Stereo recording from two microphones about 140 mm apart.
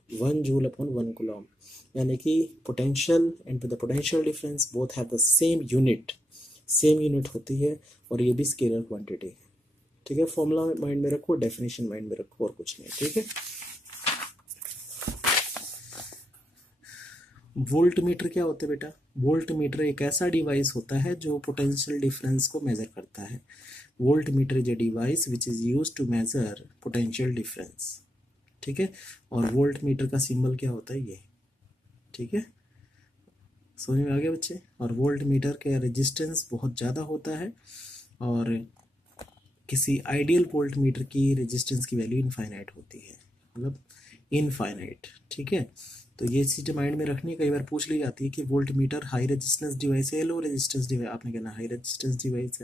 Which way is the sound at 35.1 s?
5° left (ahead or behind).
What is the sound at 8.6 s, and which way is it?
Speech, 10° left (ahead or behind).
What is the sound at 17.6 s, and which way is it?
Speech, 10° left (ahead or behind).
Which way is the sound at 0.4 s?
Centre (ahead or behind).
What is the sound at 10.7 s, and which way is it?
Speech, 20° left (ahead or behind).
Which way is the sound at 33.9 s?
10° left (ahead or behind).